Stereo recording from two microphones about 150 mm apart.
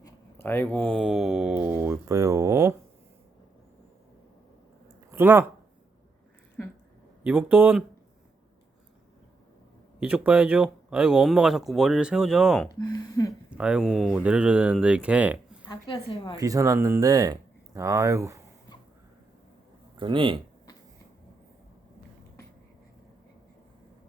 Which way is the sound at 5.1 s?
15° right (ahead or behind).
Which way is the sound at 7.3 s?
10° right (ahead or behind).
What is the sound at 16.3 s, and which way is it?
Speech, 25° right (ahead or behind).